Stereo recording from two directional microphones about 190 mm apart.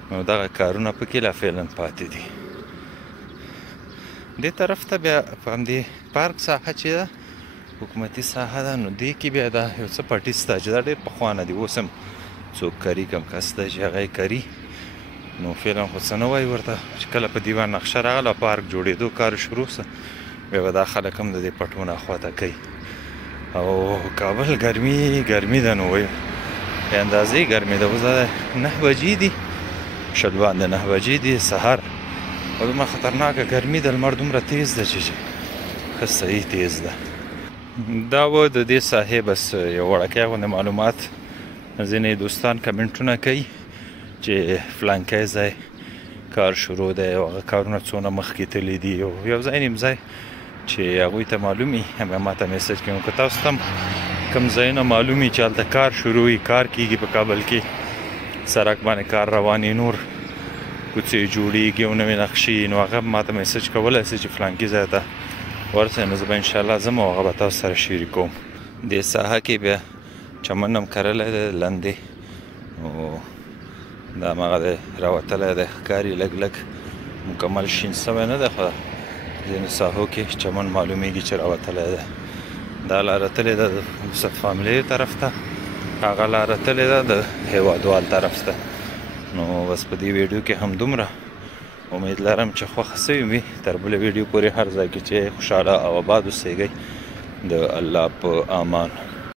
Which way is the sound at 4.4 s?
5° right (ahead or behind).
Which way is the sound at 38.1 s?
5° left (ahead or behind).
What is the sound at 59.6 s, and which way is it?
Speech, 10° left (ahead or behind).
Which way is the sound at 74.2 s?
Centre (ahead or behind).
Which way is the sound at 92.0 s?
5° left (ahead or behind).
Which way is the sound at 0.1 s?
5° left (ahead or behind).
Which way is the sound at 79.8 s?
Centre (ahead or behind).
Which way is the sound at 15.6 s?
10° right (ahead or behind).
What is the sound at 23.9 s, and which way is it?
Speech, centre (ahead or behind).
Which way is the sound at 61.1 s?
5° left (ahead or behind).